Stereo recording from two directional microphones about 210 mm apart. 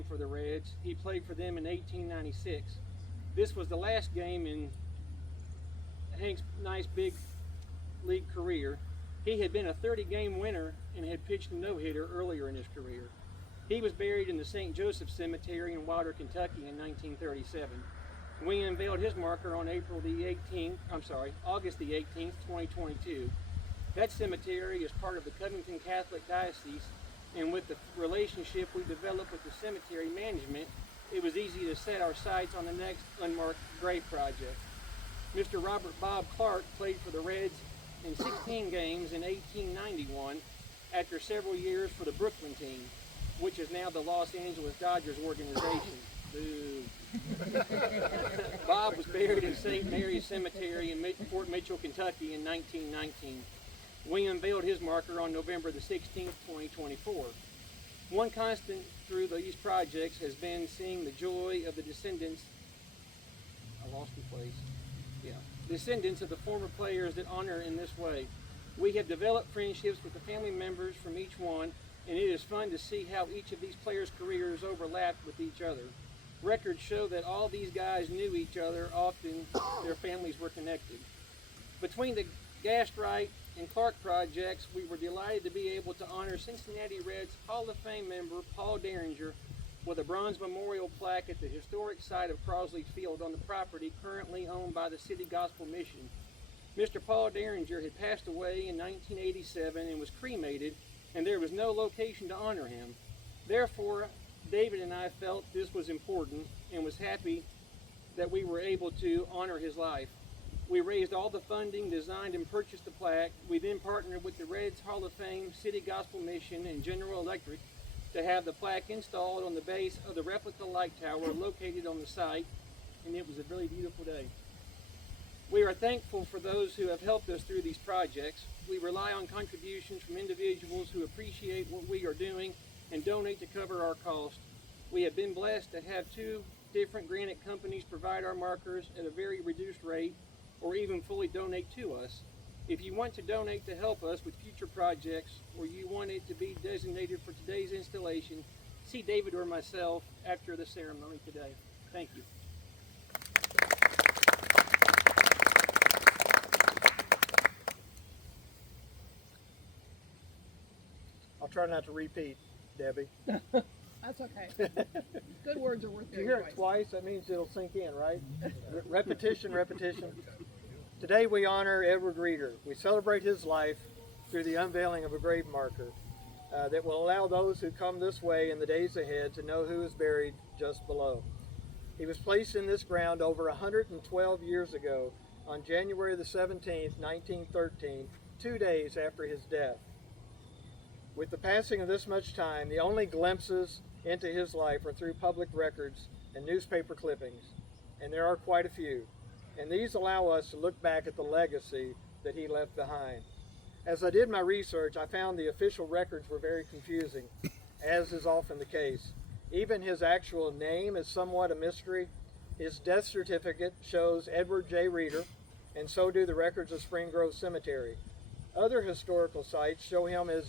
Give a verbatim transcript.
for the Reds. He played for them in eighteen ninety-six. This was the last game in Hank's nice big league career. He had been a thirty game winner and had pitched a no-hitter earlier in his career. He was buried in the Saint Joseph Cemetery in Wilder, Kentucky in nineteen thirty-seven. We unveiled his marker on April the eighteenth, I'm sorry, August the eighteenth, twenty twenty-two. That cemetery is part of the Covington Catholic Diocese, and with the relationship we developed with the cemetery management, it was easy to set our sights on the next unmarked grave project. Mister Robert Bob Clark played for the Reds in sixteen games in eighteen ninety-one after several years for the Brooklyn team, which is now the Los Angeles Dodgers organization. Boo. Bob was buried in Saint Mary's Cemetery in Fort Mitchell, Kentucky in nineteen nineteen. We unveiled his marker on November the sixteenth, twenty twenty-four. One constant through these projects has been seeing the joy of the descendants, I lost my place, yeah, descendants of the former players that honor in this way. We have developed friendships with the family members from each one, and it is fun to see how each of these players' careers overlapped with each other. Records show that all these guys knew each other, often their families were connected. Between the Gastrite and Clark projects, we were delighted to be able to honor Cincinnati Reds Hall of Fame member Paul Derringer with a bronze memorial plaque at the historic site of Crosley Field on the property currently owned by the City Gospel Mission. Mister Paul Derringer had passed away in nineteen eighty-seven and was cremated, and there was no location to honor him. Therefore, David and I felt this was important and was happy that we were able to honor his life. We raised all the funding, designed and purchased the plaque. We then partnered with the Reds Hall of Fame, City Gospel Mission, and General Electric to have the plaque installed on the base of the replica light tower located on the site, and it was a really beautiful day. We are thankful for those who have helped us through these projects. We rely on contributions from individuals who appreciate what we are doing and donate to cover our costs. We have been blessed to have two different granite companies provide our markers at a very reduced rate, or even fully donate to us. If you want to donate to help us with future projects, or you want it to be designated for today's installation, see David or myself after the ceremony today. Thank you. I'll try not to repeat, Debbie. That's okay. Good words are worth hearing. If you hear it twice, that means it'll sink in, right? Repetition, repetition. Today we honor Edward Reeder. We celebrate his life through the unveiling of a grave marker uh, that will allow those who come this way in the days ahead to know who is buried just below. He was placed in this ground over one hundred twelve years ago on January the seventeenth, nineteen thirteen, two days after his death. With the passing of this much time, the only glimpses into his life are through public records and newspaper clippings, and there are quite a few. And these allow us to look back at the legacy that he left behind. As I did my research, I found the official records were very confusing, as is often the case. Even his actual name is somewhat a mystery. His death certificate shows Edward J. Reeder, and so do the records of Spring Grove Cemetery. Other historical sites show him as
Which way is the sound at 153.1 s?
45° left (ahead or behind).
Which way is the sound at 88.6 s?
5° left (ahead or behind).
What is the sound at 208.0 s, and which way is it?
Speech, 50° right (ahead or behind).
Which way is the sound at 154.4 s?
50° left (ahead or behind).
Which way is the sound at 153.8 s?
50° left (ahead or behind).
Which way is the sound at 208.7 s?
5° left (ahead or behind).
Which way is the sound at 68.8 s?
5° left (ahead or behind).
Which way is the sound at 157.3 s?
50° left (ahead or behind).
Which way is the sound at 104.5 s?
Centre (ahead or behind).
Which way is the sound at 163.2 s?
40° right (ahead or behind).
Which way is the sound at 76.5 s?
5° left (ahead or behind).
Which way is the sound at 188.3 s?
5° left (ahead or behind).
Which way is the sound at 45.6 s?
20° right (ahead or behind).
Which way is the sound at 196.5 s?
5° left (ahead or behind).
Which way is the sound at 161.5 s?
5° left (ahead or behind).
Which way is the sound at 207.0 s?
50° right (ahead or behind).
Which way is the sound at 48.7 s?
5° left (ahead or behind).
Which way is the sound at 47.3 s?
45° left (ahead or behind).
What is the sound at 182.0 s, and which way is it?
Speech, 5° left (ahead or behind).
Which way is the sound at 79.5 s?
20° right (ahead or behind).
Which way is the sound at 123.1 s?
45° right (ahead or behind).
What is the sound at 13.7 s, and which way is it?
Speech, centre (ahead or behind).